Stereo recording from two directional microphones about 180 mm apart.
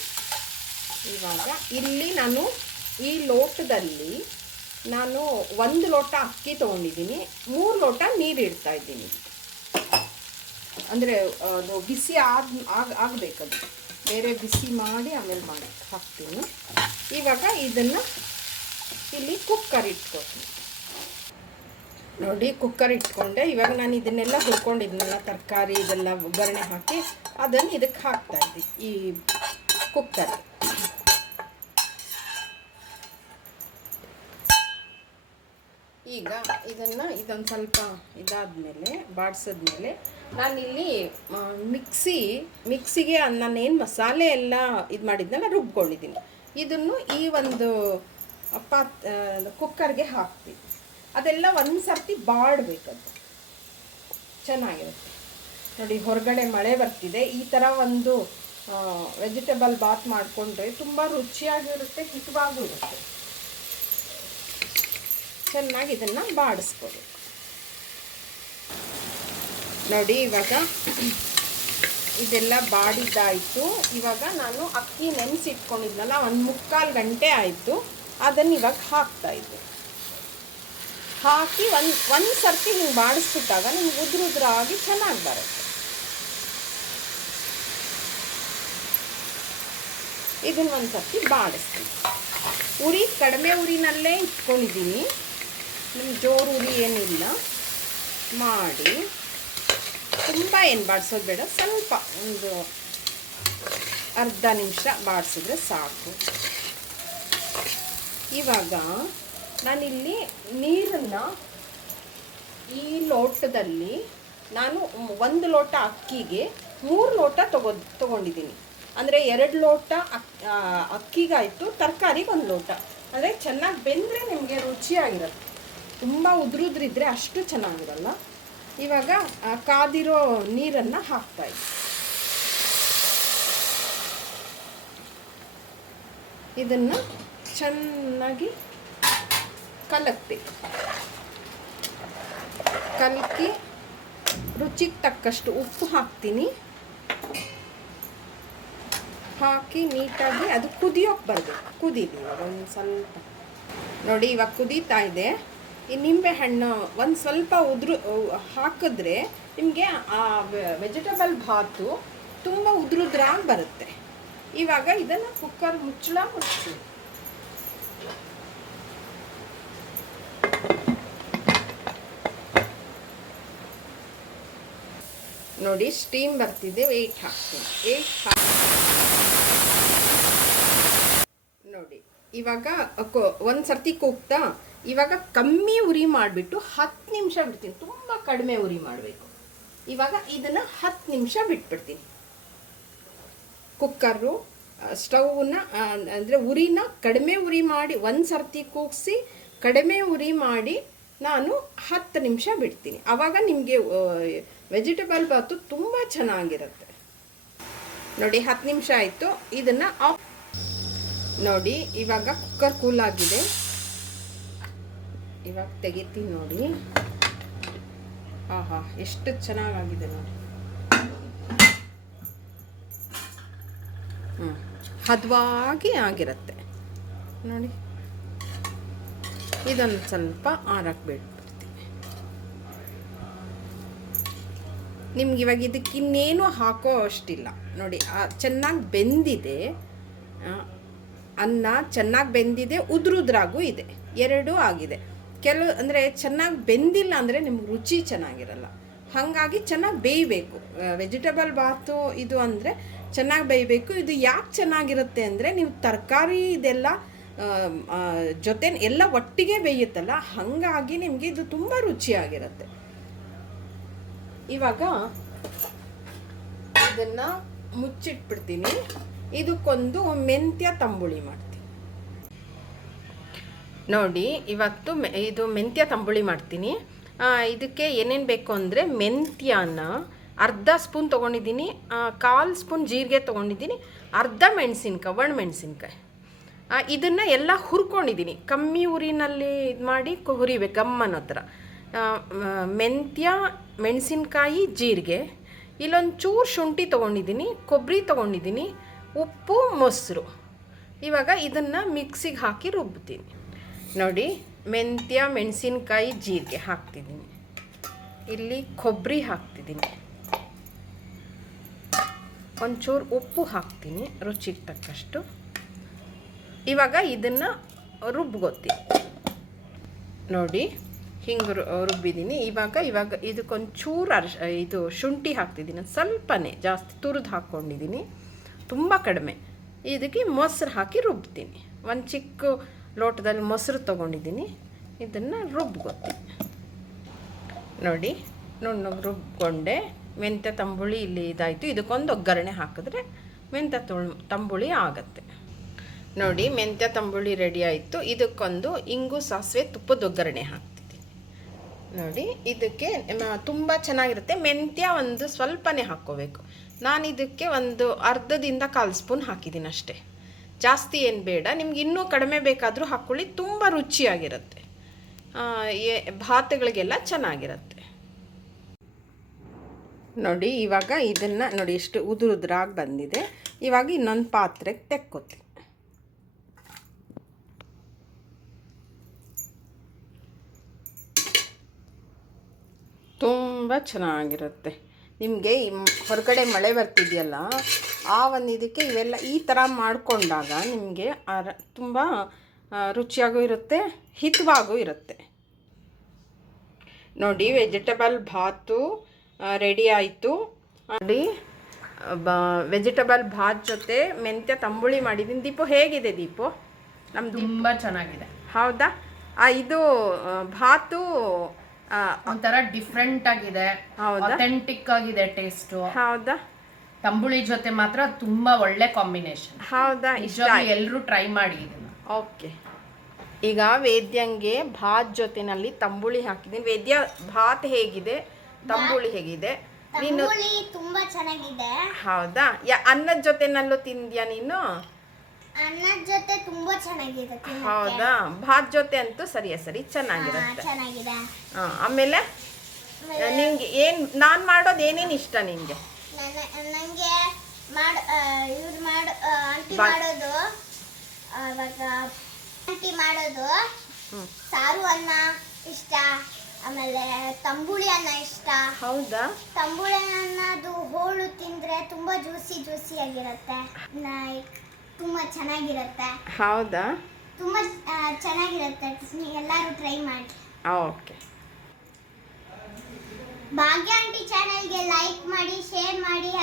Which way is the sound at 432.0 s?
Centre (ahead or behind).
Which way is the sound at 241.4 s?
45° right (ahead or behind).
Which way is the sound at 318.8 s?
10° right (ahead or behind).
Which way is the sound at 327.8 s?
15° right (ahead or behind).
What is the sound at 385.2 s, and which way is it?
Dishes, 15° right (ahead or behind).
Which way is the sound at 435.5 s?
25° right (ahead or behind).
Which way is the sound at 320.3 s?
5° right (ahead or behind).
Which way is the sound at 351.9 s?
15° right (ahead or behind).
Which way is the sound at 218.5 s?
55° right (ahead or behind).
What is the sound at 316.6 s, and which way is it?
A woman's voice, 5° right (ahead or behind).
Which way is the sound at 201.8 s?
45° right (ahead or behind).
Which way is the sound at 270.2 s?
45° right (ahead or behind).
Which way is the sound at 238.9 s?
50° right (ahead or behind).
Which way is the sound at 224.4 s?
50° right (ahead or behind).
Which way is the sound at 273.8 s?
5° right (ahead or behind).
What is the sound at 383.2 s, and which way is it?
Speech, centre (ahead or behind).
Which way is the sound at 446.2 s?
20° right (ahead or behind).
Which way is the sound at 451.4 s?
20° right (ahead or behind).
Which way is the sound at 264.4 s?
30° right (ahead or behind).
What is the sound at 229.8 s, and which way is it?
Speech, 50° right (ahead or behind).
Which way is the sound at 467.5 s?
15° right (ahead or behind).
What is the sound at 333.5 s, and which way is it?
A woman's voice, 15° right (ahead or behind).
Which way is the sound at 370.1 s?
Centre (ahead or behind).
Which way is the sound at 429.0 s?
5° right (ahead or behind).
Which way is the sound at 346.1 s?
Centre (ahead or behind).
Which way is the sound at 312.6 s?
10° right (ahead or behind).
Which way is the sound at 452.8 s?
15° right (ahead or behind).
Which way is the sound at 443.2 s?
5° right (ahead or behind).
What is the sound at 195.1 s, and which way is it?
A woman's voice, 50° right (ahead or behind).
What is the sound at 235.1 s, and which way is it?
Speech, 50° right (ahead or behind).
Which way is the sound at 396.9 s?
5° right (ahead or behind).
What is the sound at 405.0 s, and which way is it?
A woman's voice, centre (ahead or behind).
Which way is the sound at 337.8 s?
Centre (ahead or behind).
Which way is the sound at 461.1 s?
15° right (ahead or behind).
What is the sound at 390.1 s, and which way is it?
Speech, 10° right (ahead or behind).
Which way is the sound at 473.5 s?
15° right (ahead or behind).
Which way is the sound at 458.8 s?
Centre (ahead or behind).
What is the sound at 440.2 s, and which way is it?
A child's voice, 20° right (ahead or behind).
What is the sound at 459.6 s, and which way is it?
A child's voice, 15° right (ahead or behind).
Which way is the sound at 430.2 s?
20° right (ahead or behind).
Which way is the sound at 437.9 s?
Centre (ahead or behind).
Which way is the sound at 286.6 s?
5° right (ahead or behind).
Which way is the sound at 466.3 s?
Centre (ahead or behind).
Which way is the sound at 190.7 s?
45° right (ahead or behind).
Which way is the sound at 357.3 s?
Centre (ahead or behind).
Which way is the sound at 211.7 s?
50° right (ahead or behind).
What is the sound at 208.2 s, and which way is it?
A woman's voice, 50° right (ahead or behind).